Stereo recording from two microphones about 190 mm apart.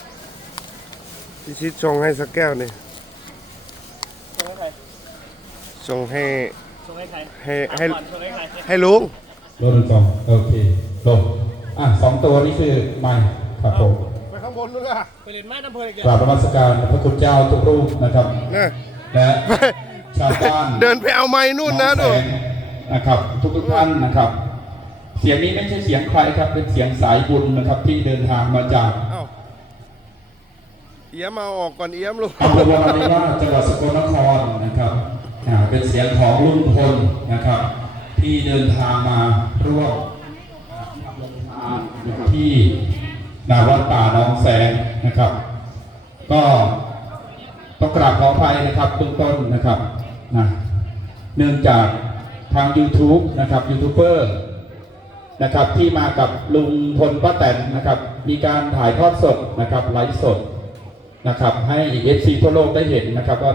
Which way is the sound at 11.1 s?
25° left (ahead or behind).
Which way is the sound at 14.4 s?
30° left (ahead or behind).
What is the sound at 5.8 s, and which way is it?
Speech, centre (ahead or behind).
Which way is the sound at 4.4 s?
20° left (ahead or behind).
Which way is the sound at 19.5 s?
5° left (ahead or behind).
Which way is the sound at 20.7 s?
5° right (ahead or behind).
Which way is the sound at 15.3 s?
30° right (ahead or behind).